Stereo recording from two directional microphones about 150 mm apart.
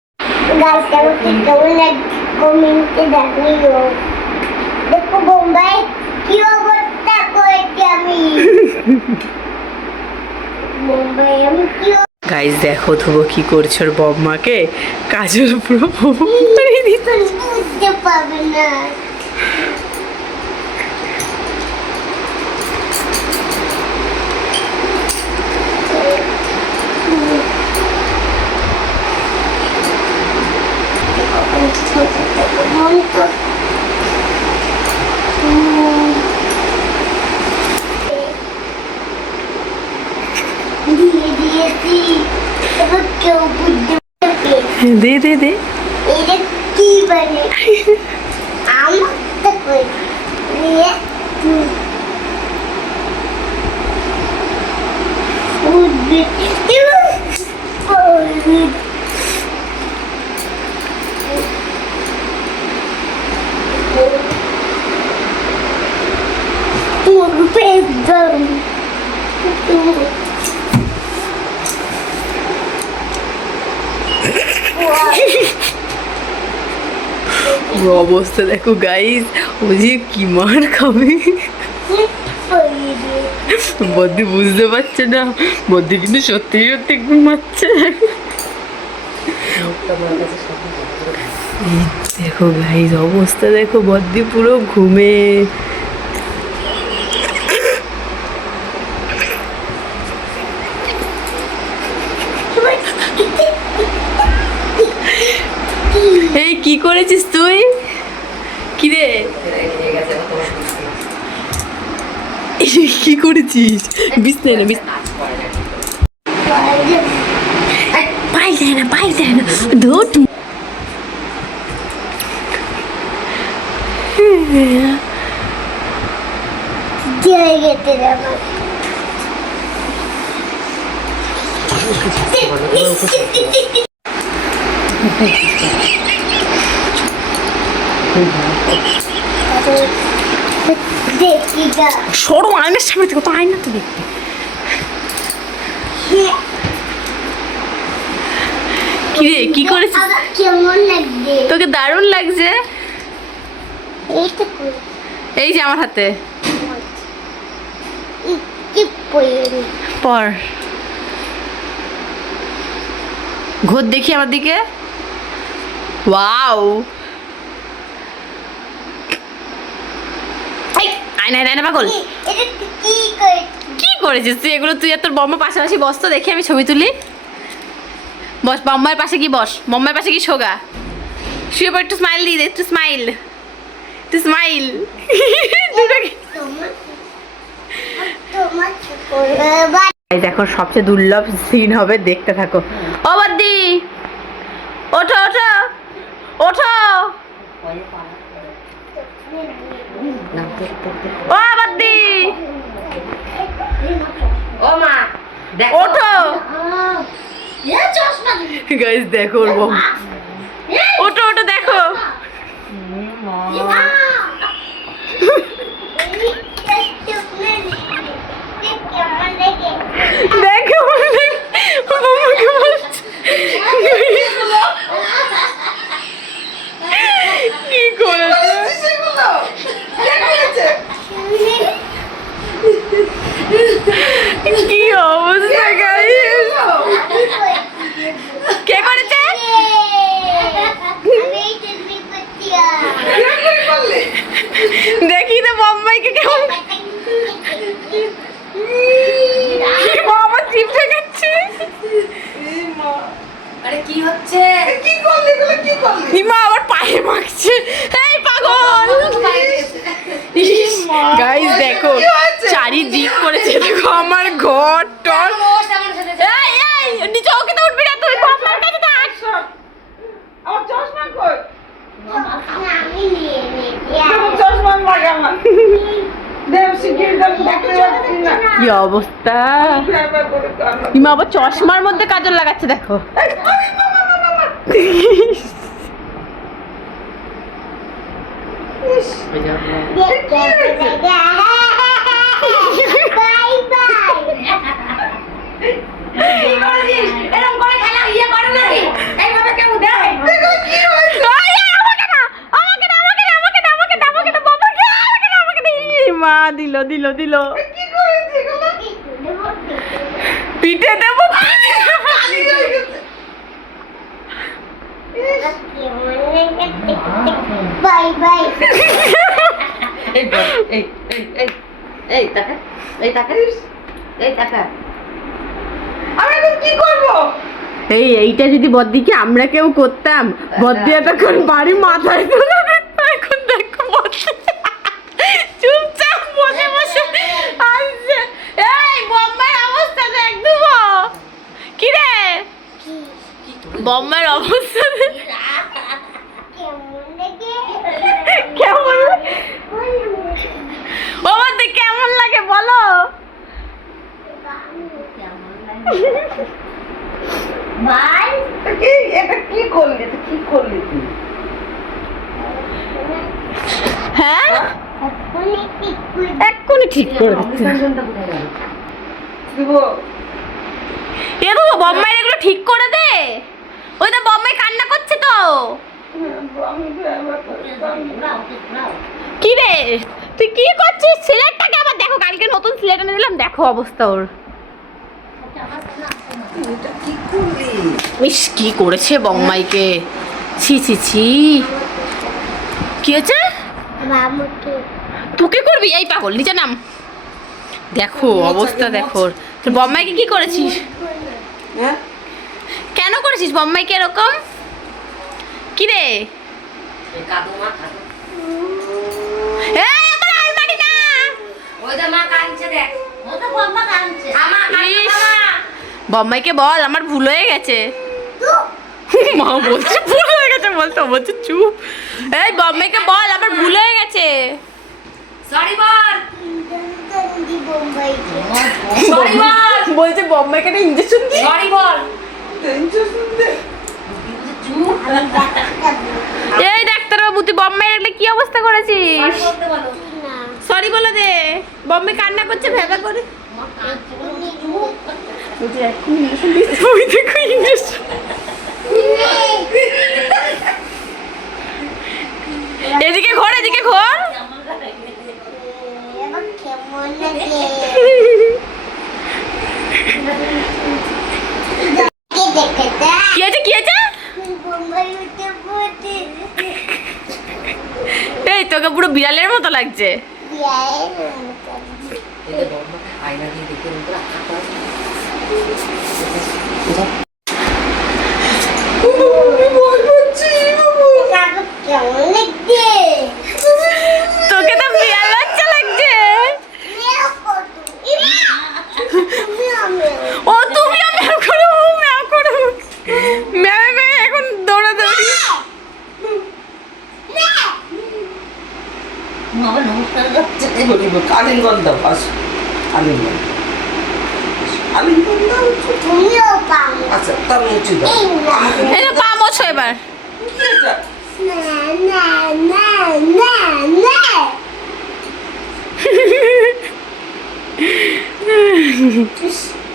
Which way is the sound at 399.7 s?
15° left (ahead or behind).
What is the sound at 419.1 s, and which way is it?
Speech, 10° left (ahead or behind).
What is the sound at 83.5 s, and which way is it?
Speech, 20° left (ahead or behind).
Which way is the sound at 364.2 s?
30° left (ahead or behind).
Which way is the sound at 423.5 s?
40° left (ahead or behind).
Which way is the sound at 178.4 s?
15° left (ahead or behind).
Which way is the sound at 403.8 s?
Centre (ahead or behind).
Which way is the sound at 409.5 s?
5° left (ahead or behind).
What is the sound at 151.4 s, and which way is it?
A woman's voice, 15° left (ahead or behind).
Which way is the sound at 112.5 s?
25° left (ahead or behind).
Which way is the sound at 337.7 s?
20° left (ahead or behind).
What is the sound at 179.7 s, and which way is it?
A woman's voice, 10° left (ahead or behind).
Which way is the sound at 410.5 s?
5° right (ahead or behind).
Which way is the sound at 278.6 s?
20° left (ahead or behind).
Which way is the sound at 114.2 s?
45° left (ahead or behind).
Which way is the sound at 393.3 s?
20° left (ahead or behind).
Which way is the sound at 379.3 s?
40° left (ahead or behind).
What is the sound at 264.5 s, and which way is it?
A woman's voice, 10° left (ahead or behind).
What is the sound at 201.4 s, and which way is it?
A woman's voice, 15° left (ahead or behind).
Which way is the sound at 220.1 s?
15° left (ahead or behind).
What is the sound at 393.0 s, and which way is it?
Speech, 35° left (ahead or behind).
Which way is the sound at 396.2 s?
20° left (ahead or behind).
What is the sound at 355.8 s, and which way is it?
A woman's voice, 40° left (ahead or behind).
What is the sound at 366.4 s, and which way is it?
A woman's voice, 25° left (ahead or behind).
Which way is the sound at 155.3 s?
20° left (ahead or behind).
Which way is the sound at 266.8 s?
35° left (ahead or behind).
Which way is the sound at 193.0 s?
25° left (ahead or behind).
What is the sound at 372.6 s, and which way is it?
A woman's voice, 30° left (ahead or behind).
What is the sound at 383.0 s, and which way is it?
A woman's voice, 15° left (ahead or behind).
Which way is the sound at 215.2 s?
25° left (ahead or behind).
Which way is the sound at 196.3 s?
20° left (ahead or behind).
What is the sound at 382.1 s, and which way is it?
A woman's voice, 60° left (ahead or behind).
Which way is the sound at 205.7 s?
20° left (ahead or behind).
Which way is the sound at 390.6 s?
15° left (ahead or behind).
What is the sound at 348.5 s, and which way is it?
Dog, centre (ahead or behind).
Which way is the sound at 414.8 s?
15° left (ahead or behind).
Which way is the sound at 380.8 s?
25° left (ahead or behind).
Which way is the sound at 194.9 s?
20° left (ahead or behind).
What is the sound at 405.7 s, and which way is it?
A woman's voice, 10° left (ahead or behind).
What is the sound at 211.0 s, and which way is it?
A woman's voice, 10° left (ahead or behind).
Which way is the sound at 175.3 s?
20° right (ahead or behind).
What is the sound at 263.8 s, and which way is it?
Speech, centre (ahead or behind).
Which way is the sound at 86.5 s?
15° left (ahead or behind).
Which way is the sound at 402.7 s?
25° left (ahead or behind).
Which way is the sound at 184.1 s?
10° left (ahead or behind).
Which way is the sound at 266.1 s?
25° left (ahead or behind).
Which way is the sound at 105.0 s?
5° left (ahead or behind).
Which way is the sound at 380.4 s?
50° left (ahead or behind).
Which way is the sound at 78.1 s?
15° left (ahead or behind).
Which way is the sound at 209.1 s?
15° left (ahead or behind).